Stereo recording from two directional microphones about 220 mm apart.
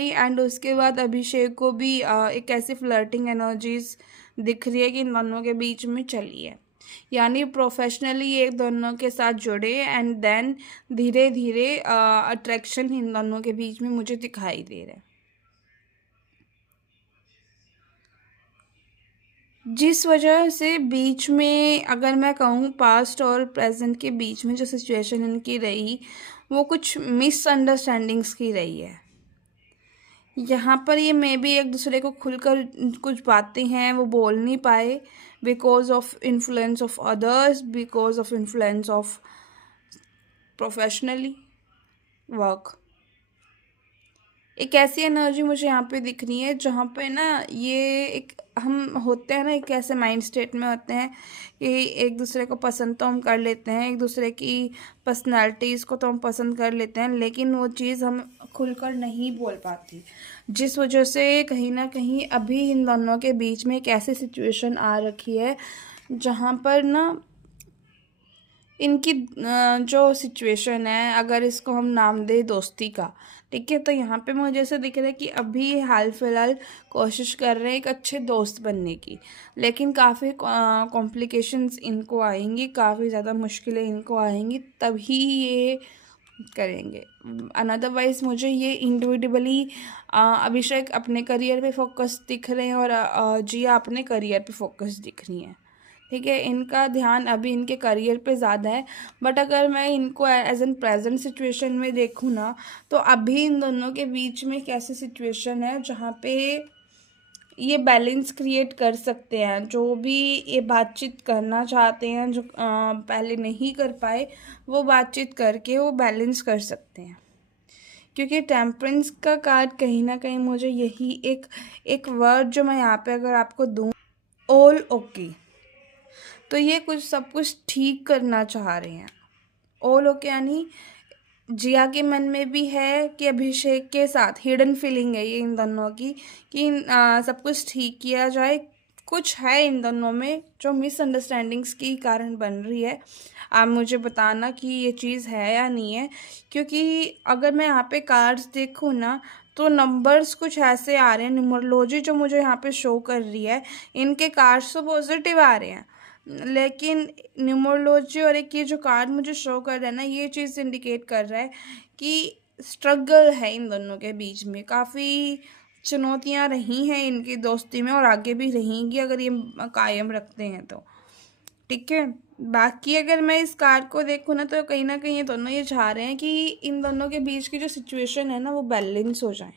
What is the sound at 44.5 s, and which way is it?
A woman's voice, 40° right (ahead or behind).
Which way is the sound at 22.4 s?
40° right (ahead or behind).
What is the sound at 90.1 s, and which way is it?
A woman's voice, 35° right (ahead or behind).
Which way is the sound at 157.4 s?
40° right (ahead or behind).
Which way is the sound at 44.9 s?
40° right (ahead or behind).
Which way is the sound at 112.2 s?
30° right (ahead or behind).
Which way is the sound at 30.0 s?
45° right (ahead or behind).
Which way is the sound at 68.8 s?
35° right (ahead or behind).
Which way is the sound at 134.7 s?
40° right (ahead or behind).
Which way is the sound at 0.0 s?
40° right (ahead or behind).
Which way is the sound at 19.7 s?
45° right (ahead or behind).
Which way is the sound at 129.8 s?
45° right (ahead or behind).